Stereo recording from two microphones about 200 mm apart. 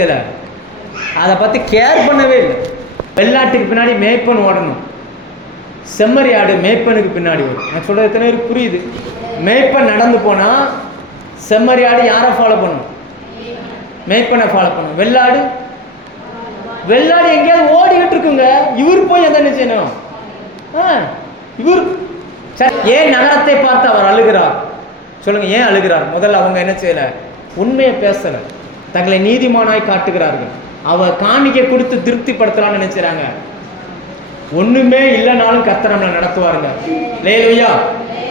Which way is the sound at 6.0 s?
40° left (ahead or behind).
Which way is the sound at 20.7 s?
40° left (ahead or behind).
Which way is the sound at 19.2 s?
40° left (ahead or behind).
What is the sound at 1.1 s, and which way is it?
A man's voice, 50° left (ahead or behind).